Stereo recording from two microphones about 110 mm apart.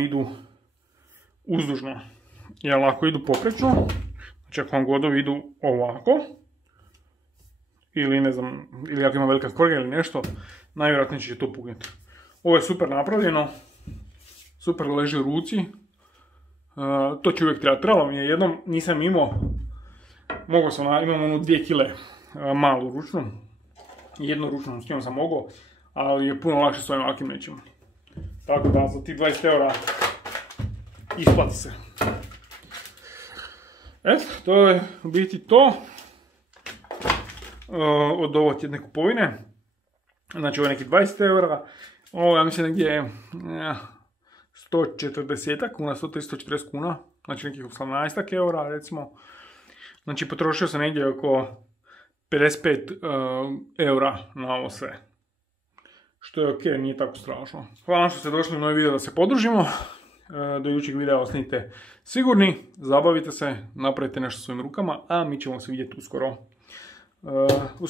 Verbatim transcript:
idu uzdužno i ako idu poprečno, znači ako vam godovi idu ovako, ili ne znam, ili ako ima velika korga ili nešto, najvjerojatnije će to puknuti. Ovo je super napravljeno, super leži u ruci, uh, to će uvijek trebati. Trebalo mi je jednom, nisam imao, mogao sam, imam ono dvije kile uh, malu ručnu, jednu ručnu s njom sam mogao, ali je puno lakše s ovim ovakvim nečima. Tako da za ti dvadeset eura isplati se. Eto, to je u biti to uh, od ovo tjedne kupovine. Znači ovo je neki dvadeset eura, ovo ja mislim negdje ja, sto četrdeset kuna, sto trideset, sto četrdeset kuna, znači nekih osamnaest eura recimo. Znači potrošio sam negdje oko pedeset pet uh, eura na ovo sve. Što je ok, nije tako strašno. Hvala što ste došli u novi video da se podružimo. Do idućeg videa ostanite sigurni, zabavite se, napravite nešto svojim rukama, a mi ćemo se vidjeti uskoro. Uh,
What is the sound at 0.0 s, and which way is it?
Speech, 50° right (ahead or behind).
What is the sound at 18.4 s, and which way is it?
Speech, 45° left (ahead or behind).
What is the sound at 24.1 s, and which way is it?
Speech, 65° left (ahead or behind).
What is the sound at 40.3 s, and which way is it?
Speech, 15° right (ahead or behind).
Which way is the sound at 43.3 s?
5° right (ahead or behind).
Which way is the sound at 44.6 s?
35° left (ahead or behind).